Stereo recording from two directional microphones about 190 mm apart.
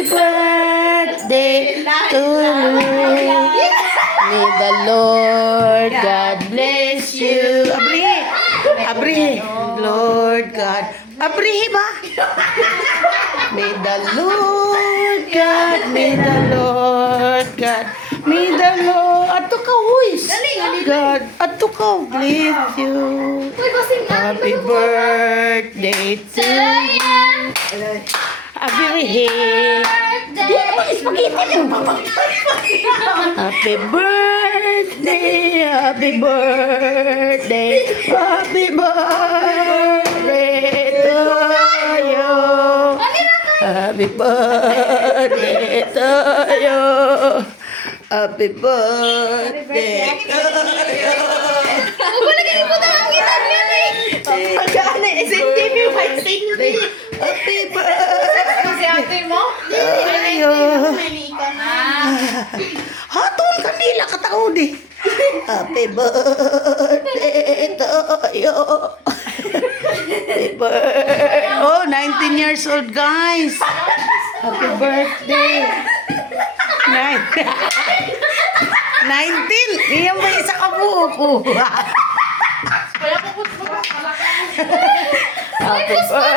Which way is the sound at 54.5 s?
15° left (ahead or behind).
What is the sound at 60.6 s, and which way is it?
Speech, 10° left (ahead or behind).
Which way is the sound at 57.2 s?
20° left (ahead or behind).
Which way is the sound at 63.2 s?
15° left (ahead or behind).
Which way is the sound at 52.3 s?
50° right (ahead or behind).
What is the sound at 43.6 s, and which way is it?
Speech, 5° left (ahead or behind).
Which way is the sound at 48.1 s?
15° left (ahead or behind).